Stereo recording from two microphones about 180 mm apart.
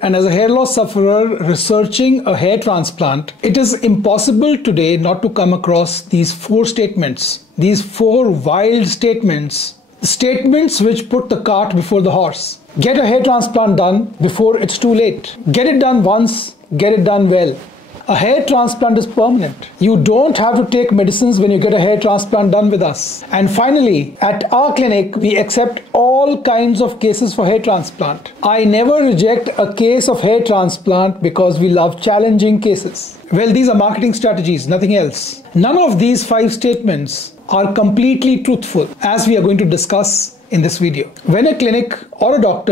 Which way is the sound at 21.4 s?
30° left (ahead or behind).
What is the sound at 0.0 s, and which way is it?
Speech, 30° left (ahead or behind).